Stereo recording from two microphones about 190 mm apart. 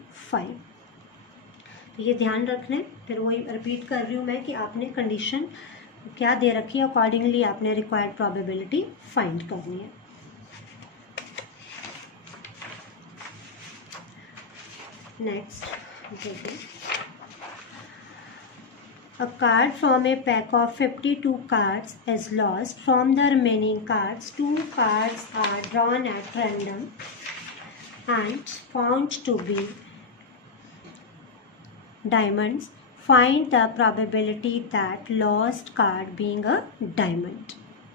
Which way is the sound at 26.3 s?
75° left (ahead or behind).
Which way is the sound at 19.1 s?
80° left.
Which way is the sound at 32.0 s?
90° left.